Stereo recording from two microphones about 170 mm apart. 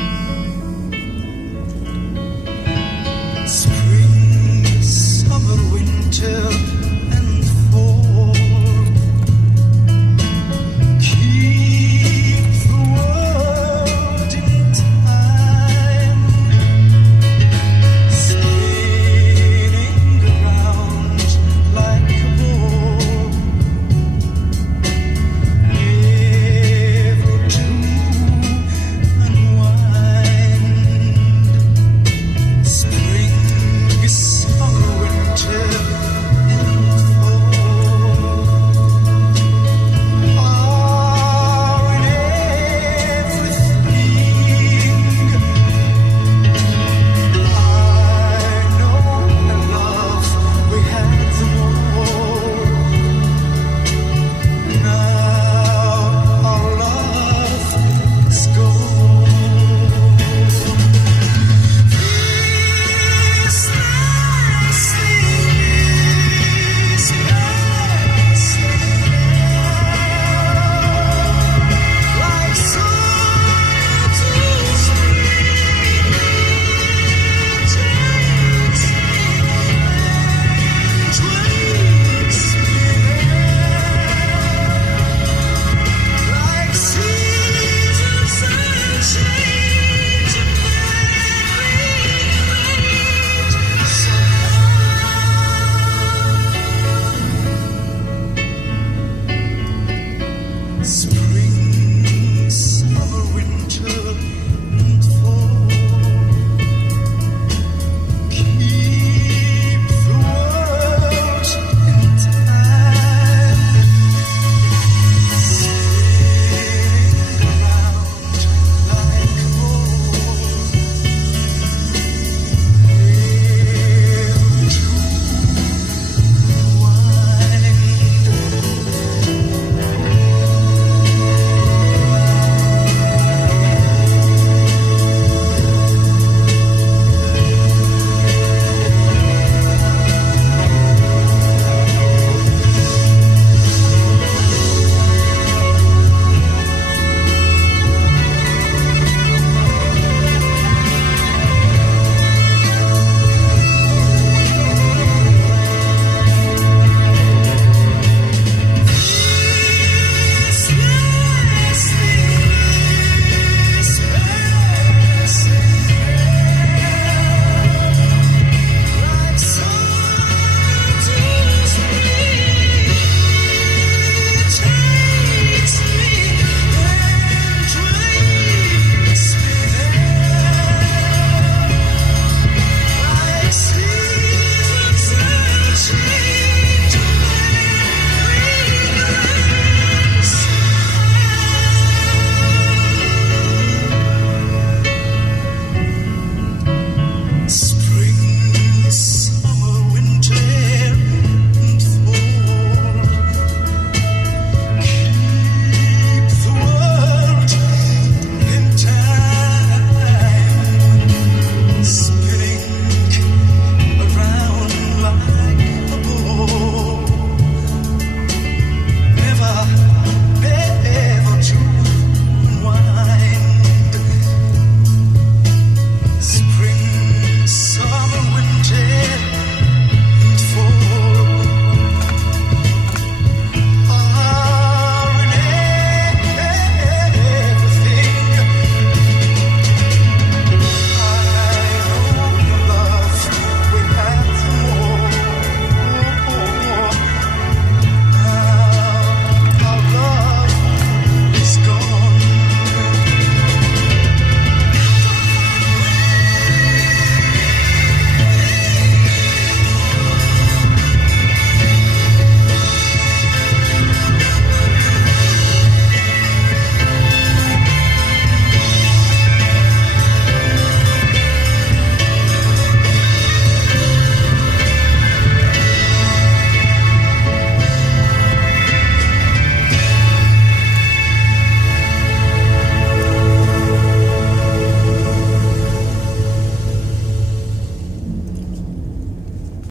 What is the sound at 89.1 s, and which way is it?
Music, 50° right (ahead or behind).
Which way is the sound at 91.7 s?
45° right (ahead or behind).